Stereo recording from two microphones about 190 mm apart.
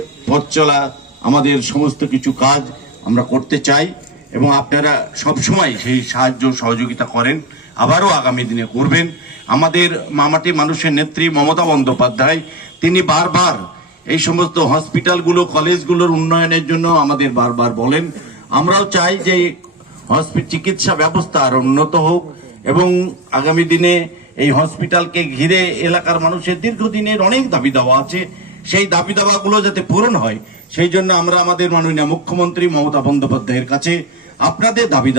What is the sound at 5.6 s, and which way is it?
A man's voice, 60° left (ahead or behind).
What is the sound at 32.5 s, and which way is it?
Speech, 50° left (ahead or behind).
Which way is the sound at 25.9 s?
35° right (ahead or behind).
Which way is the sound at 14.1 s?
55° left (ahead or behind).